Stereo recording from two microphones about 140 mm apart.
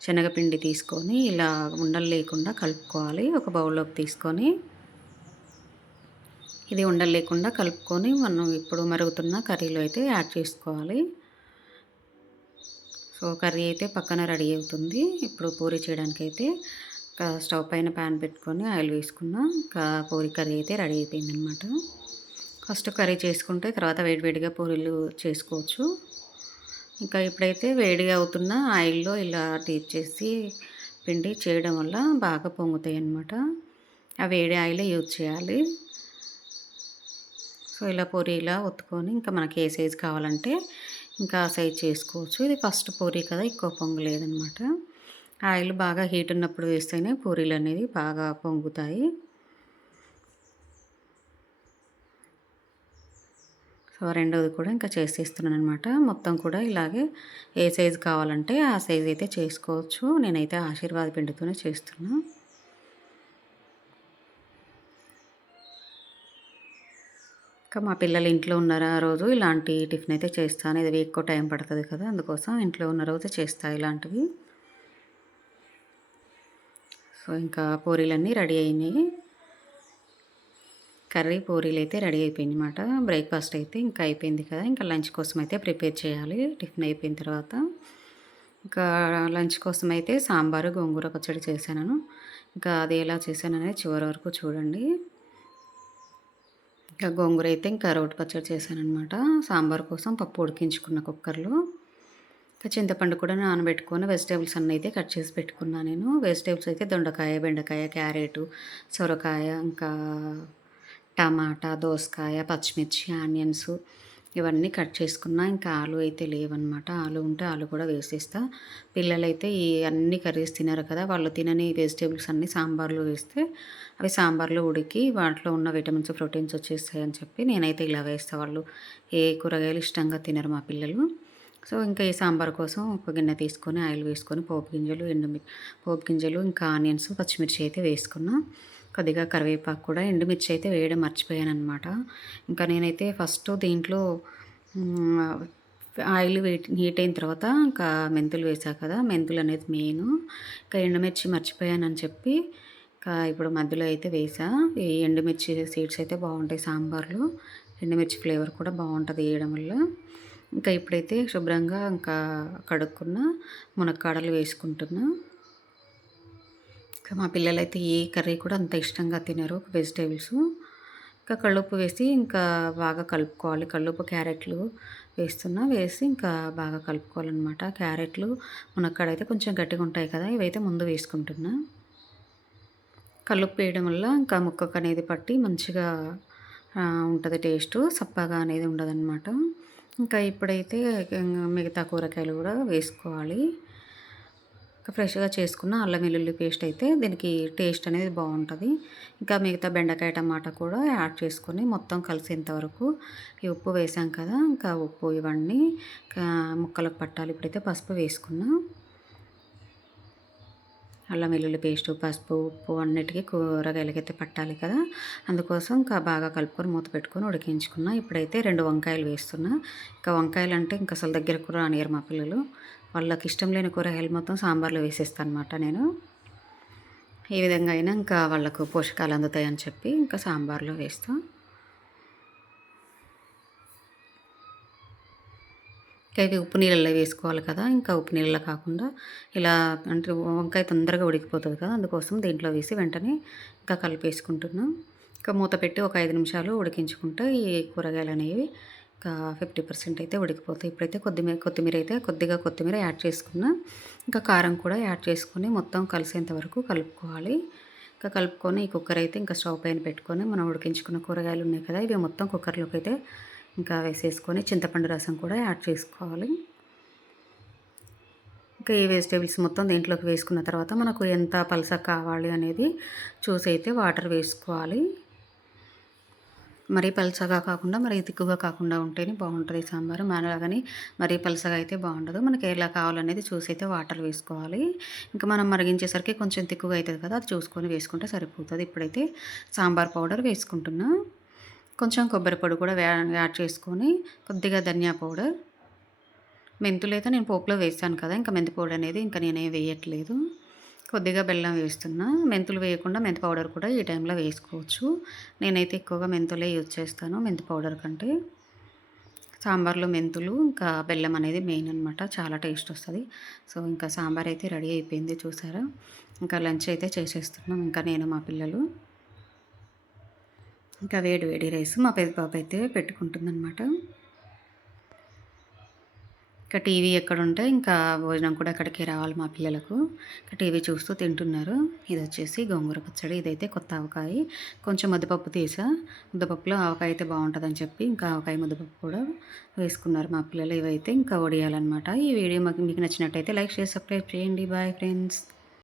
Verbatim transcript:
శనగపిండి తీసుకొని ఇలా ఉండలు లేకుండా కలుపుకోవాలి. ఒక బౌల్లోకి తీసుకొని ఇది ఉండలు లేకుండా కలుపుకొని మనం ఇప్పుడు మరుగుతున్న కర్రీలో అయితే యాడ్ చేసుకోవాలి. సో కర్రీ అయితే పక్కన రెడీ అవుతుంది. ఇప్పుడు పూరి చేయడానికి అయితే స్టవ్ పైన ప్యాన్ పెట్టుకొని ఆయిల్ వేసుకున్న పూరి కర్రీ అయితే రెడీ అయిపోయింది అనమాట. ఫస్ట్ కర్రీ చేసుకుంటే తర్వాత వేడివేడిగా పూరీలు చేసుకోవచ్చు. ఇంకా ఇప్పుడైతే వేడిగా అవుతున్న ఆయిల్లో ఇలా డీప్ చేసి పిండి చేయడం వల్ల బాగా పొంగుతాయి అన్నమాట. ఆ వేడి ఆయిలే యూజ్ చేయాలి. సో ఇలా పూరి ఇలా ఒత్తుకొని ఇంకా మనకి ఏ సైజు కావాలంటే ఇంకా సైజ్ చేసుకోవచ్చు. ఇది ఫస్ట్ పూరి కదా, ఎక్కువ పొంగలేదన్నమాట. ఆయిల్ బాగా హీట్ ఉన్నప్పుడు వేస్తేనే పూరీలు అనేది బాగా పొంగుతాయి. సో రెండోది కూడా ఇంకా చేసేస్తున్నాను అనమాట. మొత్తం కూడా ఇలాగే ఏ సైజు కావాలంటే ఆ సైజు అయితే చేసుకోవచ్చు. నేనైతే ఆశీర్వాద పిండితోనే చేస్తున్నా. ఇంకా మా పిల్లలు ఇంట్లో ఉన్నారా ఆ రోజు ఇలాంటి టిఫిన్ అయితే చేస్తాను. ఇది ఎక్కువ టైం పడుతుంది కదా, అందుకోసం ఇంట్లో ఉన్న రోజు చేస్తాను ఇలాంటివి. సో ఇంకా పూరీలన్నీ రెడీ అయినాయి. కర్రీ పూరీలు అయితే రెడీ అయిపోయింది అన్నమాట. బ్రేక్ఫాస్ట్ అయితే ఇంకా అయిపోయింది కదా, ఇంకా లంచ్ కోసం అయితే ప్రిపేర్ చేయాలి. టిఫిన్ అయిపోయిన తర్వాత ఇంకా లంచ్ కోసం అయితే సాంబారు గోంగూర పచ్చడి చేశాను. ఇంకా అది ఎలా చేశాను అనేది చివరి వరకు చూడండి. ఇంకా గోంగూర అయితే ఇంకా రోటి పచ్చడి చేశాను అనమాట. సాంబార్ కోసం పప్పు ఉడికించుకున్న కుక్కర్లో. ఇంకా చింతపండు కూడా నానబెట్టుకొని వెజిటేబుల్స్ అన్నీ అయితే కట్ చేసి పెట్టుకున్నాను నేను. వెజిటేబుల్స్ అయితే దొండకాయ, బెండకాయ, క్యారెట్, సొరకాయ, ఇంకా టమాటా, దోసకాయ, పచ్చిమిర్చి, ఆనియన్స్ ఇవన్నీ కట్ చేసుకున్నా. ఇంకా ఆలు అయితే లేవన్నమాట. ఆలు ఉంటే ఆలు కూడా వేసేస్తా. పిల్లలైతే ఈ అన్ని కర్రీస్ తినరు కదా, వాళ్ళు తినని వెజిటేబుల్స్ అన్నీ సాంబార్లో వేస్తే అవి సాంబార్లో ఉడికి వాటిలో ఉన్న విటమిన్స్, ప్రోటీన్స్ వచ్చేస్తాయి అని చెప్పి నేనైతే ఇలా వేస్తాను. వాళ్ళు ఏ కూరగాయలు ఇష్టంగా తినరు మా పిల్లలు. సో ఇంకా ఈ సాంబార్ కోసం ఒక గిన్నె తీసుకొని ఆయిల్ వేసుకొని పోపు గింజలు, ఎండుమిర్చి, పోపు గింజలు, ఇంకా ఆనియన్స్, పచ్చిమిర్చి అయితే వేసుకున్నా. కొద్దిగా కరివేపాకు కూడా, ఎండుమిర్చి అయితే వేయడం మర్చిపోయాను అనమాట. ఇంకా నేనైతే ఫస్ట్ దీంట్లో ఆయిల్ హీట్ అయిన తర్వాత ఇంకా మెంతులు వేసా కదా, మెంతులు అనేది మెయిన్. ఇంకా ఎండుమిర్చి మర్చిపోయానని చెప్పి ఇంకా ఇప్పుడు మధ్యలో అయితే వేసా. ఈ ఎండుమిర్చి సీడ్స్ అయితే బాగుంటాయి సాంబార్లో, ఎండుమిర్చి ఫ్లేవర్ కూడా బాగుంటుంది వేయడం వల్ల. ఇంకా ఇప్పుడైతే శుభ్రంగా ఇంకా కడుక్కున్న మునక్కాడలు వేసుకుంటున్నా. ఇంకా మా పిల్లలైతే ఏ కర్రీ కూడా అంత ఇష్టంగా తినరు వెజిటేబుల్స్. ఇంకా కళ్ళుప్పు వేసి ఇంకా బాగా కలుపుకోవాలి. కళ్ళుప్పు క్యారెట్లు వేస్తున్నా, వేసి ఇంకా బాగా కలుపుకోవాలన్నమాట. క్యారెట్లు మునక్కాడ అయితే కొంచెం గట్టిగా ఉంటాయి కదా, ఇవైతే ముందు వేసుకుంటున్నా. కల్లుప్పు వేయడం వల్ల ఇంకా ముక్కకు అనేది పట్టి మంచిగా ఉంటుంది, టేస్టు సప్పగా అనేది ఉండదన్నమాట. ఇంకా ఇప్పుడైతే మిగతా కూరగాయలు కూడా వేసుకోవాలి. ఫ్రెష్గా చేసుకున్న అల్లం వెల్లుల్లి పేస్ట్ అయితే దీనికి టేస్ట్ అనేది బాగుంటుంది. ఇంకా మిగతా బెండకాయ టమాటా కూడా యాడ్ చేసుకొని మొత్తం కలిసేంత వరకు ఈ ఉప్పు వేసాం కదా, ఇంకా ఉప్పు ఇవన్నీ ముక్కలకు పట్టాలి. ఇప్పుడైతే పసుపు వేసుకున్నా. అల్లం వెల్లుల్లి పేస్టు, పసుపు, ఉప్పు అన్నిటికీ కూరగాయలకైతే పట్టాలి కదా, అందుకోసం ఇంకా బాగా కలుపుకొని మూత పెట్టుకొని ఉడికించుకున్నా. ఇప్పుడైతే రెండు వంకాయలు వేస్తున్నా. ఇంకా వంకాయలు అంటే ఇంకా అసలు దగ్గర కూర రానియరు మా పిల్లలు. వాళ్ళకి ఇష్టం లేని కూరగాయలు మొత్తం సాంబార్లో వేసేస్తాను అనమాట నేను. ఈ విధంగా అయినా ఇంకా వాళ్ళకు పోషకాలు అందుతాయని చెప్పి ఇంకా సాంబార్లో వేస్తాం. ఇంకా ఇవి ఉప్పు నీళ్ళల్లో వేసుకోవాలి కదా, ఇంకా ఉప్పు నీళ్ళలో కాకుండా ఇలా అంటే వంకాయ తొందరగా ఉడికిపోతుంది కదా, అందుకోసం దీంట్లో వేసి వెంటనే ఇంకా కలిపేసుకుంటున్నాం. ఇంకా మూత పెట్టి ఒక ఐదు నిమిషాలు ఉడికించుకుంటే ఈ కూరగాయలు అనేవి ఇంకా ఫిఫ్టీ పర్సెంట్ అయితే ఉడికిపోతాయి. ఇప్పుడైతే కొద్దిమీర కొత్తిమీర అయితే కొద్దిగా కొత్తిమీర యాడ్ చేసుకున్నా. ఇంకా కారం కూడా యాడ్ చేసుకొని మొత్తం కలిసేంత వరకు కలుపుకోవాలి. ఇంకా కలుపుకొని ఈ కుక్కర్ అయితే ఇంకా స్టవ్ పైన పెట్టుకొని మనం ఉడికించుకున్న కూరగాయలు ఉన్నాయి కదా, ఇవి మొత్తం కుక్కర్లోకి అయితే ఇంకా వేసేసుకొని చింతపండు రసం కూడా యాడ్ చేసుకోవాలి. ఇంకా ఈ వెజిటేబుల్స్ మొత్తం దీంట్లోకి వేసుకున్న తర్వాత మనకు ఎంత పలసగా కావాలి అనేది చూసి అయితే వాటర్ వేసుకోవాలి. మరీ పలసగా కాకుండా మరీ తిక్కుగా కాకుండా ఉంటేనే బాగుంటుంది సాంబారు. మనలాగని మరీ పలసగా అయితే బాగుండదు. మనకి ఎలా కావాలనేది చూసి అయితే వాటర్ వేసుకోవాలి. ఇంకా మనం మరిగించేసరికి కొంచెం తిక్కుగా అవుతుంది కదా, అది చూసుకొని వేసుకుంటే సరిపోతుంది. ఇప్పుడైతే సాంబార్ పౌడర్ వేసుకుంటున్నా. కొంచెం కొబ్బరి పొడి కూడా యాడ్ చేసుకొని కొద్దిగా ధనియా పౌడర్, మెంతులు అయితే నేను పోపులో వేస్తాను కదా, ఇంకా మెంతి పౌడర్ అనేది ఇంకా నేనేం వేయట్లేదు. కొద్దిగా బెల్లం వేస్తున్నా. మెంతులు వేయకుండా మెంతి పౌడర్ కూడా ఈ టైంలో వేసుకోవచ్చు. నేనైతే ఎక్కువగా మెంతులే యూజ్ చేస్తాను మెంతి పౌడర్ కంటే. సాంబార్లో మెంతులు ఇంకా బెల్లం అనేది మెయిన్ అనమాట, చాలా టేస్ట్ వస్తుంది. సో ఇంకా సాంబార్ అయితే రెడీ అయిపోయింది చూసారా. ఇంకా లంచ్ అయితే చేసేస్తున్నాం ఇంకా నేను మా పిల్లలు. ఇంకా వేడి వేడి రైస్ మా పెద్ద పాప అయితే పెట్టుకుంటుందన్నమాట. ఇంకా టీవీ ఎక్కడ ఉంటే ఇంకా భోజనం కూడా అక్కడికి రావాలి మా పిల్లలకు. ఇంకా టీవీ చూస్తూ తింటున్నారు. ఇది వచ్చేసి గోంగూర పచ్చడి. ఇదైతే కొత్త ఆవకాయ, కొంచెం ముద్దపప్పు తీసా. ముద్దపప్పులో ఆవకాయ అయితే బాగుంటుందని చెప్పి ఇంకా ఆవకాయ ముద్దపప్పు కూడా వేసుకున్నారు మా పిల్లలు. ఇవైతే ఇంకా వడియాలన్నమాట. ఈ వీడియో మాకు మీకు నచ్చినట్టయితే లైక్ చేసి సబ్స్క్రైబ్ చేయండి. Bye friends.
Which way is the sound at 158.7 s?
10° right (ahead or behind).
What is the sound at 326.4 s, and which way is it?
Speech, 5° right (ahead or behind).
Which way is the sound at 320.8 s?
10° right (ahead or behind).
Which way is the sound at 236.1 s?
Centre (ahead or behind).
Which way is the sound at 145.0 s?
5° left (ahead or behind).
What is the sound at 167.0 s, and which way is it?
Speech, centre (ahead or behind).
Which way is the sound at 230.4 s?
Centre (ahead or behind).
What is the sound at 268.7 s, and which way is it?
A woman's voice, 15° left (ahead or behind).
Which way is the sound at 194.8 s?
Centre (ahead or behind).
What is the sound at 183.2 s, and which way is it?
Speech, centre (ahead or behind).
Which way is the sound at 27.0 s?
5° right (ahead or behind).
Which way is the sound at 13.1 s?
10° right (ahead or behind).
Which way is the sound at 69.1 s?
10° left (ahead or behind).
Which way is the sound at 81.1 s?
Centre (ahead or behind).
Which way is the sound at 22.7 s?
Centre (ahead or behind).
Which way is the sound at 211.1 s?
5° left (ahead or behind).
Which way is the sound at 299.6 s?
Centre (ahead or behind).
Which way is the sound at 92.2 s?
Centre (ahead or behind).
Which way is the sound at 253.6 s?
10° left (ahead or behind).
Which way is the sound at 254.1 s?
Centre (ahead or behind).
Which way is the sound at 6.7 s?
5° right (ahead or behind).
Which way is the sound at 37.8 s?
Centre (ahead or behind).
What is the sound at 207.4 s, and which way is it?
Speech, 5° left (ahead or behind).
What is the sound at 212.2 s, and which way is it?
Speech, 5° right (ahead or behind).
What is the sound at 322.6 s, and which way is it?
Speech, 10° right (ahead or behind).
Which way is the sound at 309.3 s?
5° left (ahead or behind).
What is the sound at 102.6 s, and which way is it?
Speech, 5° right (ahead or behind).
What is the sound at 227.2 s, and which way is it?
Speech, centre (ahead or behind).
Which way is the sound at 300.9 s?
Centre (ahead or behind).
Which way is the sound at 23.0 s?
Centre (ahead or behind).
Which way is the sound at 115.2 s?
5° right (ahead or behind).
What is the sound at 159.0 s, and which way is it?
Speech, 5° left (ahead or behind).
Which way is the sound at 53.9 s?
Centre (ahead or behind).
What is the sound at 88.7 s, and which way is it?
A woman's voice, 10° right (ahead or behind).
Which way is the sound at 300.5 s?
15° left (ahead or behind).